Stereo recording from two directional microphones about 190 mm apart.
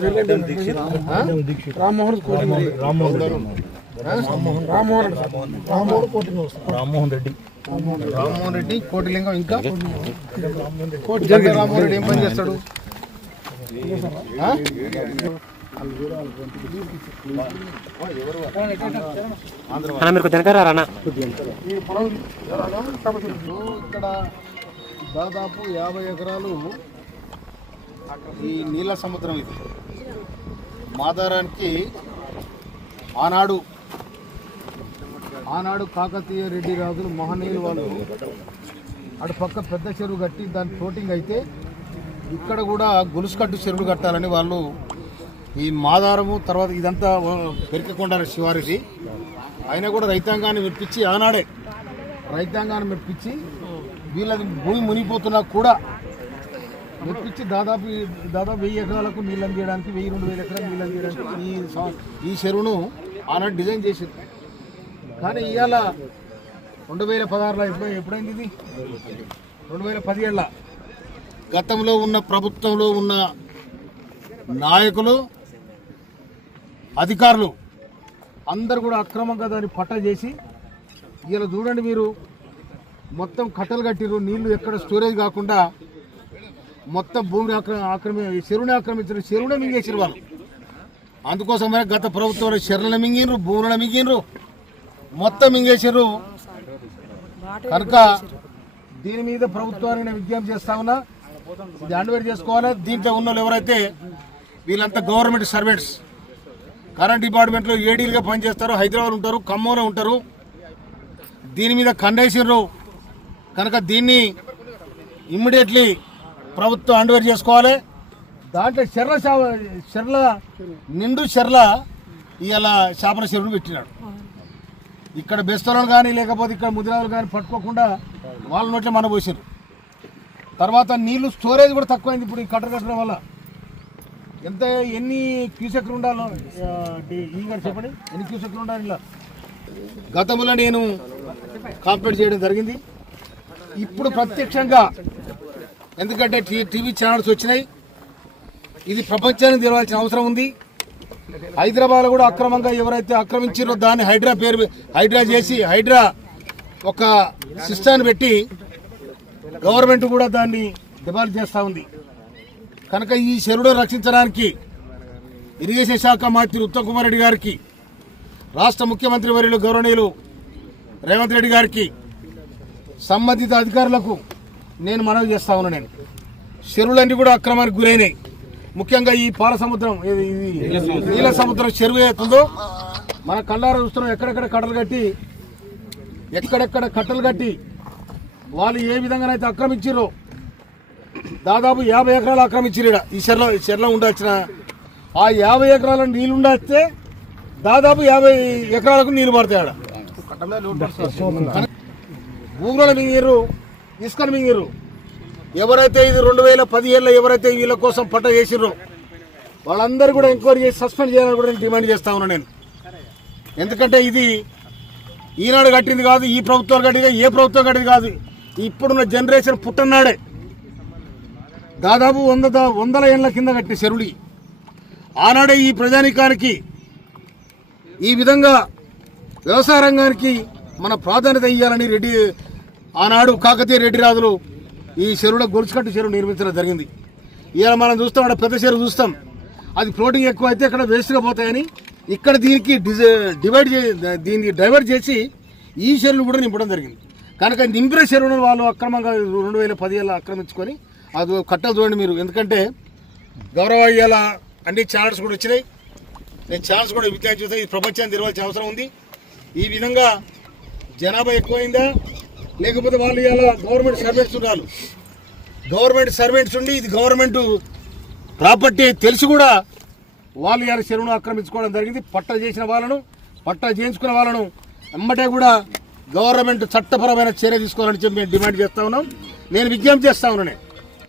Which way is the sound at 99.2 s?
20° left (ahead or behind).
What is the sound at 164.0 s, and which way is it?
Speech, 30° left (ahead or behind).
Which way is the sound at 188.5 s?
25° left (ahead or behind).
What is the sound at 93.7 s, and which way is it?
A man's voice, 30° left (ahead or behind).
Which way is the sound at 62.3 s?
30° left (ahead or behind).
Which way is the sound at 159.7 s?
30° left (ahead or behind).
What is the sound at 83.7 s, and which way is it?
Speech, 25° left (ahead or behind).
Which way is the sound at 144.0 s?
25° left (ahead or behind).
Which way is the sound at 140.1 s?
30° left (ahead or behind).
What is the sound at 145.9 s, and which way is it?
Speech, 30° left (ahead or behind).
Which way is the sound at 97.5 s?
25° left (ahead or behind).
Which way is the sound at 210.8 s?
25° left (ahead or behind).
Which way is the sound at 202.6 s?
30° left (ahead or behind).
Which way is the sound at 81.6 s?
25° left (ahead or behind).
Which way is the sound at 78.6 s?
25° left (ahead or behind).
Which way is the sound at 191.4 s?
30° left (ahead or behind).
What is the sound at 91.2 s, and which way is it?
Speech, 25° left (ahead or behind).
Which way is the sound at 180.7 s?
55° left (ahead or behind).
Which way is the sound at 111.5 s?
25° left (ahead or behind).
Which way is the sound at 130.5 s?
25° left (ahead or behind).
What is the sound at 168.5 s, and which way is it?
Speech, 30° left (ahead or behind).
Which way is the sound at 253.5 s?
55° left (ahead or behind).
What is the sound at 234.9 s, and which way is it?
A man's voice, 20° left (ahead or behind).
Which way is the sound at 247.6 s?
15° left (ahead or behind).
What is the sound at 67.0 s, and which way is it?
Speech, 30° left (ahead or behind).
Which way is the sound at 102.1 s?
20° left (ahead or behind).